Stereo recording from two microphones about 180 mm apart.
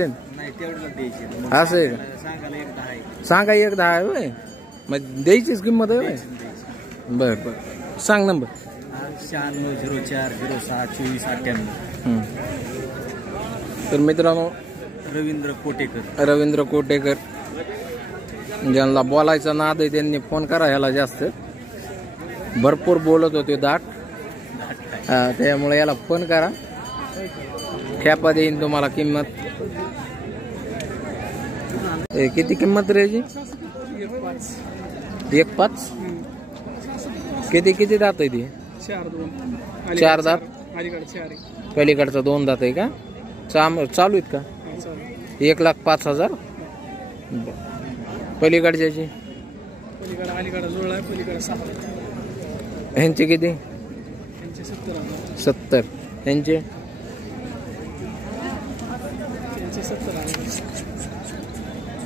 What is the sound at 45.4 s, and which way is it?
Speech, 5° right (ahead or behind).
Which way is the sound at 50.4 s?
60° right (ahead or behind).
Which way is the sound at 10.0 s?
45° left (ahead or behind).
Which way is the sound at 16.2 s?
Centre (ahead or behind).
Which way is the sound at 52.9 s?
10° left (ahead or behind).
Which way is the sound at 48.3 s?
Centre (ahead or behind).